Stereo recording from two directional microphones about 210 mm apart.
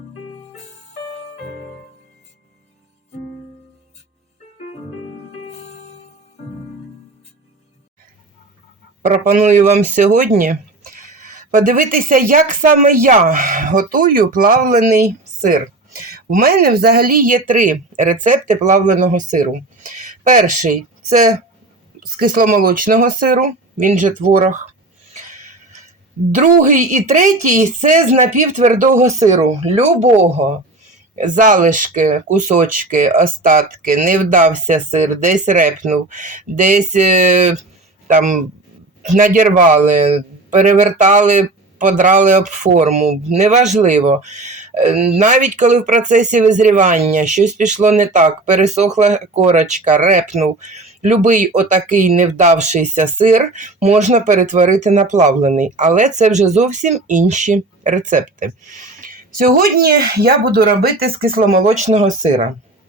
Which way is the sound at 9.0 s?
40° right (ahead or behind).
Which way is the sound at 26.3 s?
35° right (ahead or behind).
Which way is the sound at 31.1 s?
35° right (ahead or behind).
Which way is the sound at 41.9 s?
40° right (ahead or behind).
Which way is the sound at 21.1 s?
35° right (ahead or behind).